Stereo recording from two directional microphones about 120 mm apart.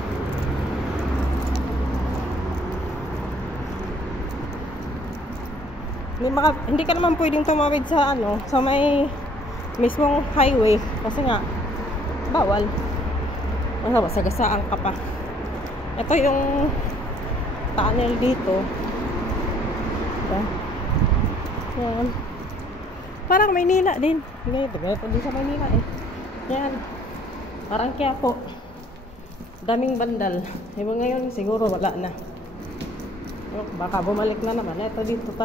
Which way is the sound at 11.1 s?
40° left (ahead or behind).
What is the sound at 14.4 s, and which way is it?
A woman's voice, 65° left (ahead or behind).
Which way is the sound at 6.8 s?
45° left (ahead or behind).